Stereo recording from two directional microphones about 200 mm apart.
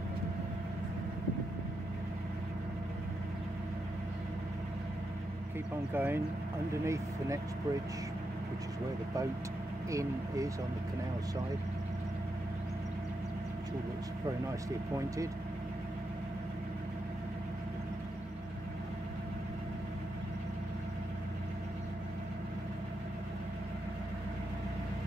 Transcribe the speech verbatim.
Keep on going underneath the next bridge, which is where the boat inn is on the canal side, which all looks very nicely appointed.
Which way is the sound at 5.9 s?
10° right (ahead or behind).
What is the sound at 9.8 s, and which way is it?
Speech, 15° right (ahead or behind).